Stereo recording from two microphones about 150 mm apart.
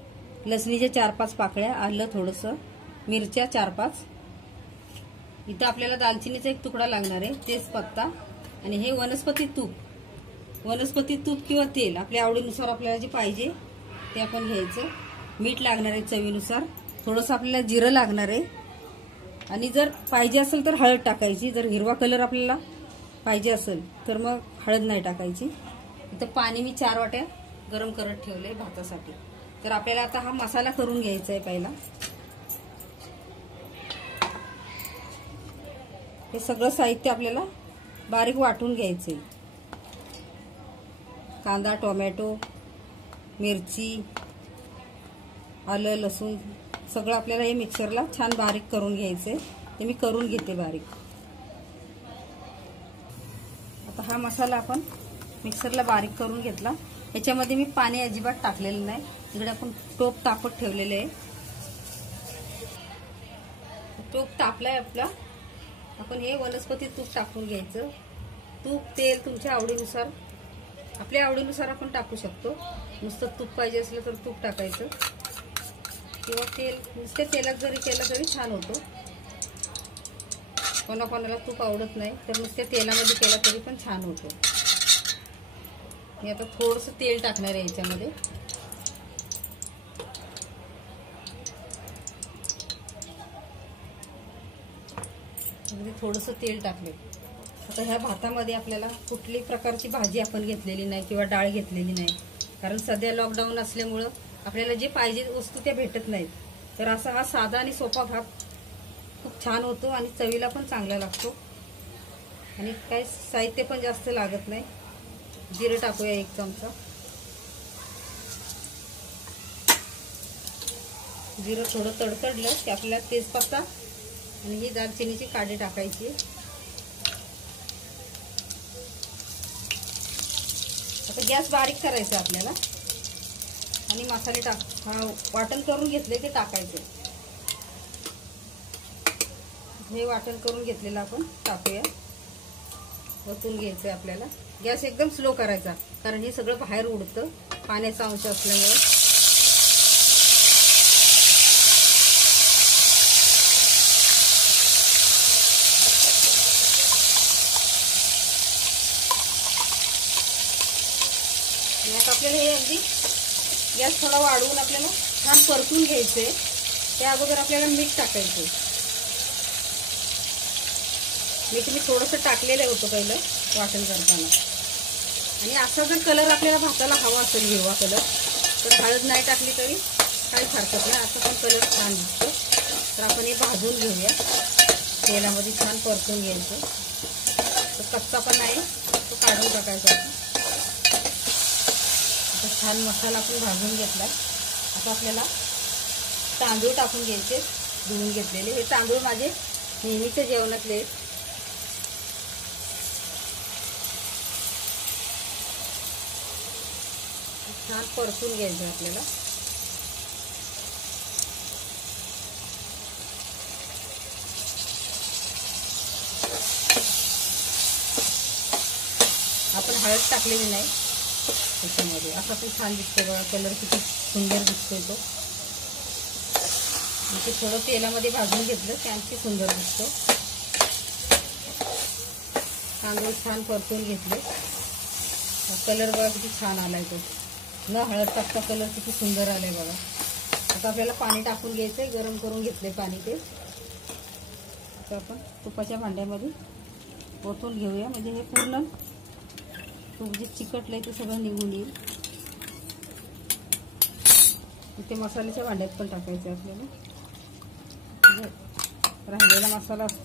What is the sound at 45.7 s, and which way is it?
A woman's voice, 40° right (ahead or behind).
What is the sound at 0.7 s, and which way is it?
A woman's voice, 45° right (ahead or behind).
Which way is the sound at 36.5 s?
40° right (ahead or behind).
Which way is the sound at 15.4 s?
40° right (ahead or behind).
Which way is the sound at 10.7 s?
35° right (ahead or behind).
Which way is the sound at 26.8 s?
50° right (ahead or behind).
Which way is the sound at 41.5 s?
40° right (ahead or behind).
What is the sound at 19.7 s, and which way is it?
A woman's voice, 35° right (ahead or behind).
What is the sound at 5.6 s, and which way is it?
A woman's voice, 45° right (ahead or behind).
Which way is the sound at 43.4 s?
40° right (ahead or behind).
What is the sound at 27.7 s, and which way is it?
A woman's voice, 40° right (ahead or behind).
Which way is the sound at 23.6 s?
35° right (ahead or behind).